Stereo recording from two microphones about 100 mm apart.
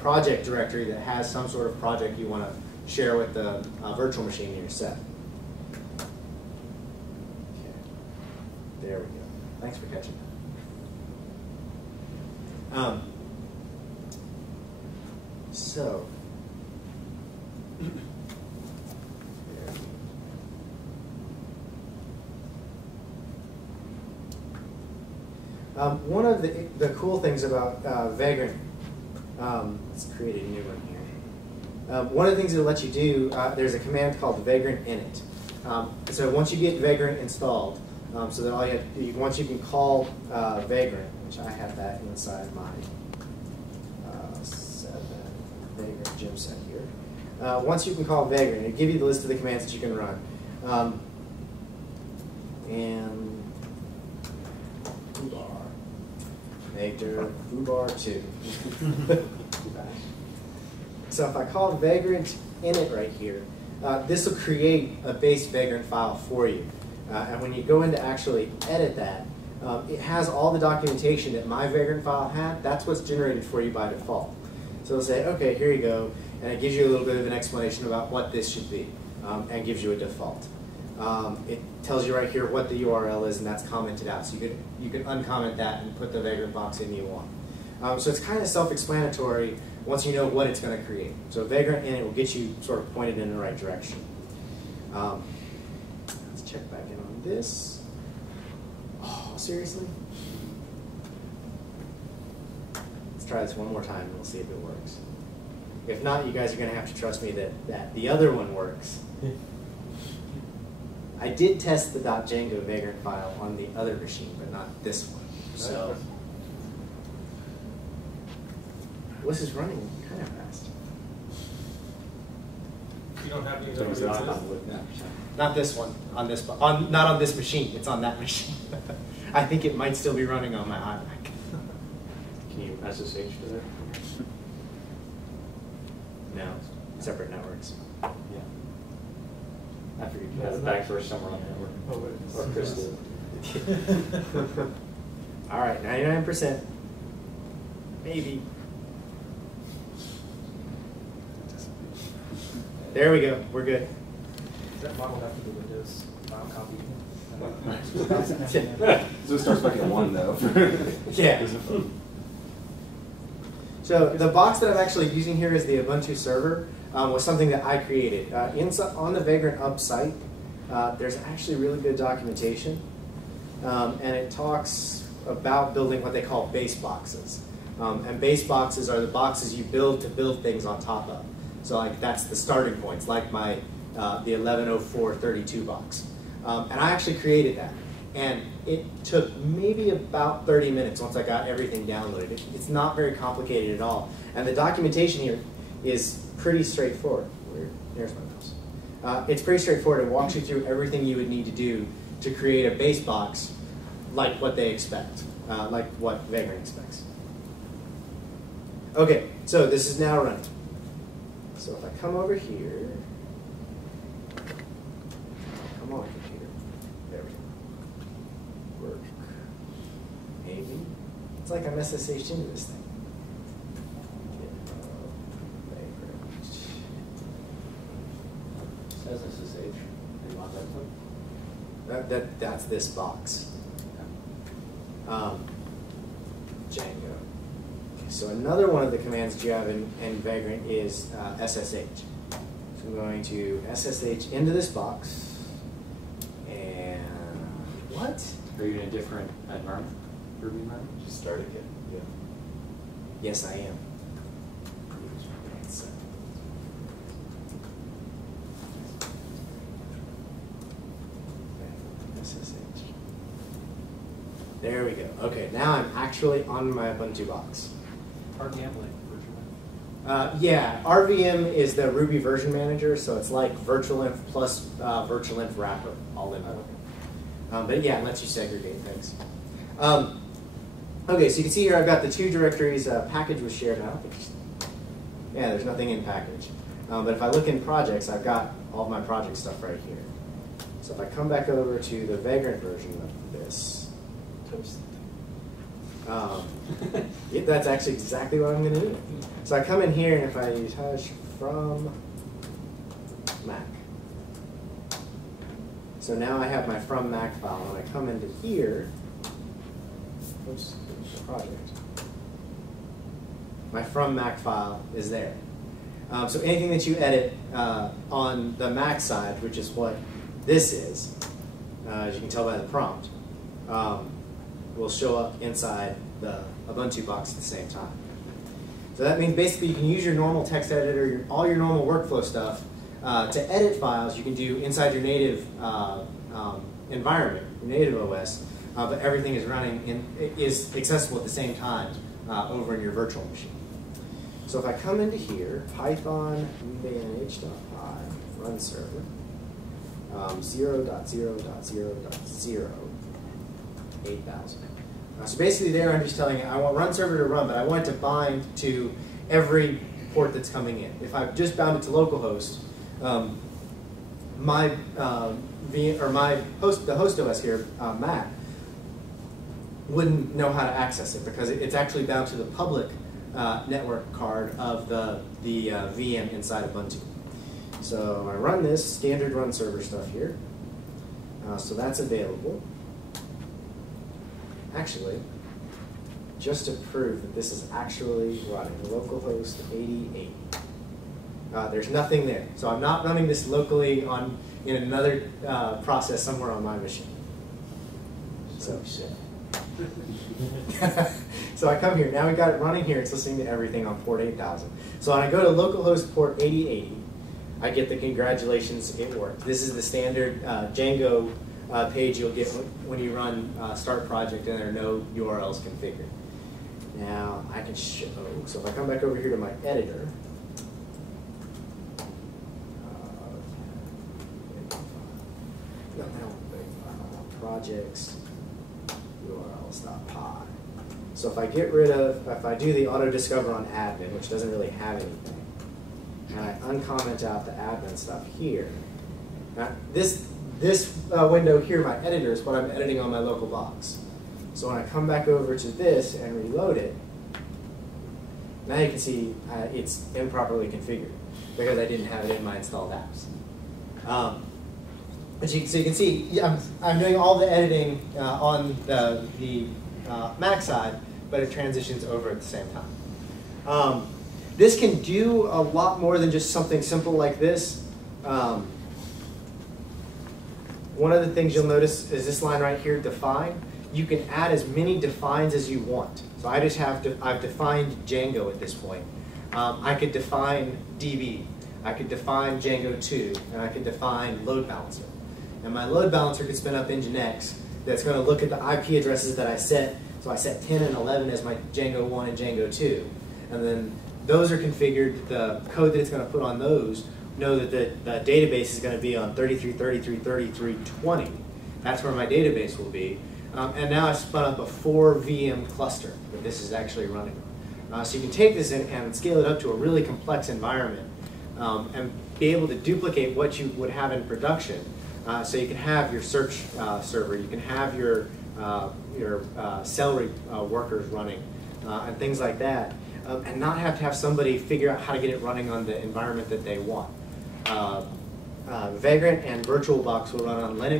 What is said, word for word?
project directory that has some sort of project you want to share with the uh, virtual machine in your set. Okay. There we go. Thanks for catching that. Um, so, um, one of the, the cool things about uh, Vagrant, um, let's create a new one here. Uh, one of the things it'll let you do, uh, there's a command called Vagrant init. Um, so once you get Vagrant installed, um, so that all you have, you, once you can call uh, Vagrant, which I have that inside my uh, seven Vagrant gem set here. Uh, once you can call Vagrant, it'll give you the list of the commands that you can run. Um, and foobar, Magder, foobar two. So if I call Vagrant init right here, uh, this will create a base Vagrant file for you. Uh, and when you go in to actually edit that, um, it has all the documentation that my Vagrant file had. That's what's generated for you by default. So it'll say, okay, here you go. And it gives you a little bit of an explanation about what this should be, um, and gives you a default. Um, it tells you right here what the U R L is, and that's commented out. So you could, you could uncomment that and put the Vagrant box in you want. Um, so it's kind of self-explanatory once you know what it's going to create. So Vagrant init will get you sort of pointed in the right direction. Um, let's check back in on this. Oh, seriously? Let's try this one more time and we'll see if it works. If not, you guys are going to have to trust me that, that the other one works. I did test the .django Vagrant file on the other machine, but not this one. So this is running kind of fast. You don't have any of those. Not this one. On this, on not on this machine. It's on that machine. I think it might still be running on my iMac. Can you S S H to that? No, separate networks. Yeah. I figured you had it back for somewhere on the network. Oh, wait. Or Chris did. All right, ninety-nine percent. Maybe. There we go. We're good. Does that model have to do Windows file copy? So it starts back at one, though. Yeah. So the box that I'm actually using here is the Ubuntu server. Um, was something that I created. Uh, inside, on the Vagrant Up site, uh, there's actually really good documentation. Um, and it talks about building what they call base boxes. Um, and base boxes are the boxes you build to build things on top of. So like that's the starting points, like my uh, the eleven oh four thirty-two box. Um, and I actually created that. And it took maybe about thirty minutes once I got everything downloaded. It, it's not very complicated at all. And the documentation here is pretty straightforward. There's my mouse. Uh, it's pretty straightforward. It walks you through everything you would need to do to create a base box like what they expect, uh, like what Vagrant expects. Okay, so this is now running. So if I come over here, come on, computer. There we go. Work. Maybe. It's like I'm S S H'd into this thing. Says S S H. You want that one? That, that, that's this box. Um, Django. Okay, so another one of the commands that you have in, in Vagrant is uh, S S H. So I'm going to S S H into this box. And what? Are you in a different environment? Ruby environment? Just start again. Yeah. Yes, I am. There we go. Okay, now I'm actually on my Ubuntu box. Hard gambling. Uh, yeah, R V M is the Ruby version manager, so it's like virtualenv plus uh, virtualenv wrapper all in one. Um, but yeah, it lets you segregate things. Um, okay, so you can see here I've got the two directories. Uh, package was shared out. Yeah, there's nothing in package. Um, but if I look in projects, I've got all of my project stuff right here. So if I come back over to the Vagrant version of this, um, yeah, that's actually exactly what I'm going to do. So I come in here, and if I use hash from Mac. So now I have my from Mac file, and I come into here. Oops, the project. My from Mac file is there. Um, so anything that you edit uh, on the Mac side, which is what this is, uh, as you can tell by the prompt, um, will show up inside the Ubuntu box at the same time. So that means basically you can use your normal text editor, your, all your normal workflow stuff, uh, to edit files you can do inside your native uh, um, environment, your native O S, uh, but everything is running in, is accessible at the same time uh, over in your virtual machine. So if I come into here, Python vnh.py run server, um, zero dot zero dot zero dot zero, eight thousand. Uh, so basically there I'm just telling you I want run server to run, but I want it to bind to every port that's coming in. If I've just bound it to localhost, um, my um, v or my host, the host O S here, uh, Mac, wouldn't know how to access it because it's actually bound to the public uh, network card of the the uh, V M inside Ubuntu. So I run this standard run server stuff here. Uh, so that's available. Actually, just to prove that this is actually running, localhost eighty-eight. Uh, there's nothing there. So I'm not running this locally on in another uh, process somewhere on my machine. So, so I come here. Now we've got it running here. It's listening to everything on port eight thousand. So when I go to localhost port eighty eighty, I get the congratulations, it worked. This is the standard uh, Django uh, page you'll get when you run uh, start project and there are no U R Ls configured. Now I can show, so if I come back over here to my editor, uh, no, no, projects, U R Ls.py. So if I get rid of, if I do the auto discover on admin, which doesn't really have anything, and I uncomment out the admin stuff here. Now, this this uh, window here, my editor, is what I'm editing on my local box. So when I come back over to this and reload it, now you can see uh, it's improperly configured because I didn't have it in my installed apps. Um, but you, so you can see, yeah, I'm, I'm doing all the editing uh, on the, the uh, Mac side, but it transitions over at the same time. Um, This can do a lot more than just something simple like this. Um, one of the things you'll notice is this line right here, define. You can add as many defines as you want. So I just have to, I've defined Django at this point. Um, I could define D B. I could define Django two, and I could define load balancer. And my load balancer could spin up Nginx that's going to look at the I P addresses that I set. So I set ten and eleven as my Django one and Django two. And then those are configured, the code that it's going to put on those know that the, the database is going to be on thirty-three, thirty-three, thirty-three, twenty. That's where my database will be. Um, and now I've spun up a four V M cluster that this is actually running on. Uh, so you can take this in and scale it up to a really complex environment um, and be able to duplicate what you would have in production. Uh, so you can have your search uh, server, you can have your, uh, your uh, Celery uh, workers running uh, and things like that. Uh, and not have to have somebody figure out how to get it running on the environment that they want. Uh, uh, Vagrant and VirtualBox will run on Linux.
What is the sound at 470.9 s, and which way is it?
A man's voice, centre (ahead or behind).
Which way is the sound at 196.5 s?
30° left (ahead or behind).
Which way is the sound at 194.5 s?
30° left (ahead or behind).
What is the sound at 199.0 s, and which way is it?
Speech, 30° left (ahead or behind).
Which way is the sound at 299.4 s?
25° left (ahead or behind).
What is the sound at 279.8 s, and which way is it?
Speech, 25° left (ahead or behind).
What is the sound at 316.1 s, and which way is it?
Speech, 25° left (ahead or behind).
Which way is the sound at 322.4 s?
25° left (ahead or behind).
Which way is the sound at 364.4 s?
30° left (ahead or behind).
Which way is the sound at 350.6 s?
35° left (ahead or behind).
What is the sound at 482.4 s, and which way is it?
Speech, 25° left (ahead or behind).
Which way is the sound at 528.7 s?
Centre (ahead or behind).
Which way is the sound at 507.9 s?
Centre (ahead or behind).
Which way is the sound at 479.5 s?
Centre (ahead or behind).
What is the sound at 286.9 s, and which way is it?
Speech, 30° left (ahead or behind).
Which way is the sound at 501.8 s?
Centre (ahead or behind).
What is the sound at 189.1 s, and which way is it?
Speech, 35° left (ahead or behind).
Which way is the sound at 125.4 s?
Centre (ahead or behind).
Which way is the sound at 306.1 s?
30° left (ahead or behind).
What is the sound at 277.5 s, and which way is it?
Speech, 30° left (ahead or behind).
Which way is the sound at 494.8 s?
Centre (ahead or behind).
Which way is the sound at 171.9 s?
25° left (ahead or behind).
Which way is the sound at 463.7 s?
Centre (ahead or behind).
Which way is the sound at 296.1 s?
30° left (ahead or behind).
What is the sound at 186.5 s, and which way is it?
Speech, 30° left (ahead or behind).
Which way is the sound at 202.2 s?
30° left (ahead or behind).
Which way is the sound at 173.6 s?
25° left (ahead or behind).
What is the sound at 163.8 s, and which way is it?
A man's voice, 25° left (ahead or behind).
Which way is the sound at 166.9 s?
25° left (ahead or behind).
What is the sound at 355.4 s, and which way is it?
Speech, 35° left (ahead or behind).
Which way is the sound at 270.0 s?
30° left (ahead or behind).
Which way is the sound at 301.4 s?
25° left (ahead or behind).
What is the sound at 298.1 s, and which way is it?
Speech, 30° left (ahead or behind).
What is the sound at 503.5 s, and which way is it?
A man's voice, centre (ahead or behind).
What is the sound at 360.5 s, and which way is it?
Speech, 30° left (ahead or behind).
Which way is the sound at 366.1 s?
30° left (ahead or behind).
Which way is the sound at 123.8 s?
45° left (ahead or behind).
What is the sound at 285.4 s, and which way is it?
Speech, 35° left (ahead or behind).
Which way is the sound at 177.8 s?
30° left (ahead or behind).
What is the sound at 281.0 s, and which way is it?
Speech, 25° left (ahead or behind).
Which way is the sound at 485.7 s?
25° left (ahead or behind).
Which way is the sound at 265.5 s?
30° left (ahead or behind).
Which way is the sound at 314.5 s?
30° left (ahead or behind).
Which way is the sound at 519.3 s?
Centre (ahead or behind).